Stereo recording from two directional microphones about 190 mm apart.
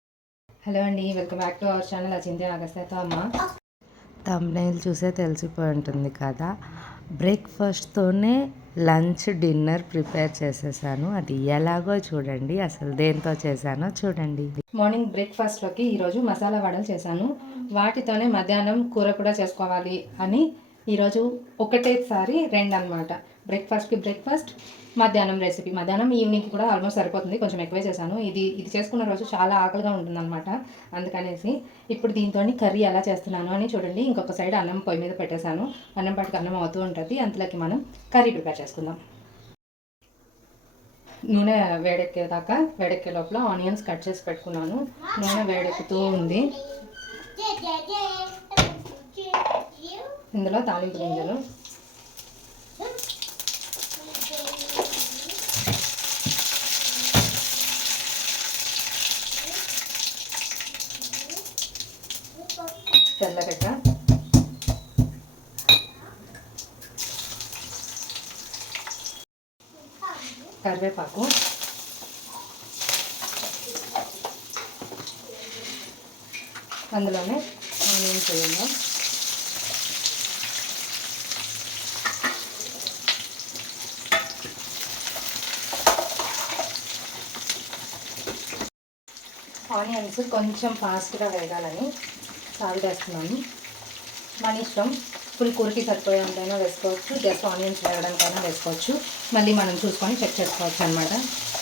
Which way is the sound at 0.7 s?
40° left (ahead or behind).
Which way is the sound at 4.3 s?
10° left (ahead or behind).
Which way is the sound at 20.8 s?
30° left (ahead or behind).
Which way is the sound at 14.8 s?
35° left (ahead or behind).